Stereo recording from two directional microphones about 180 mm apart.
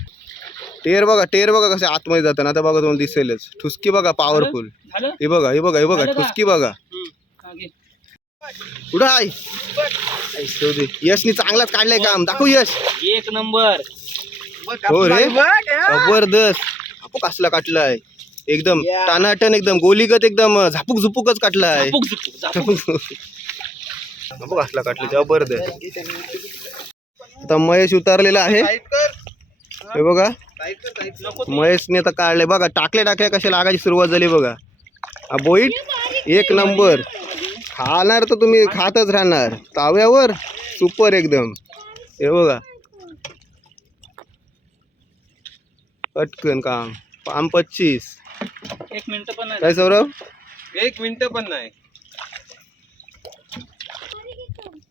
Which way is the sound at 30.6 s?
65° left (ahead or behind).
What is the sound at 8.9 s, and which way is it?
Speech, 10° left (ahead or behind).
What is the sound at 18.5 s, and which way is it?
Speech, 10° left (ahead or behind).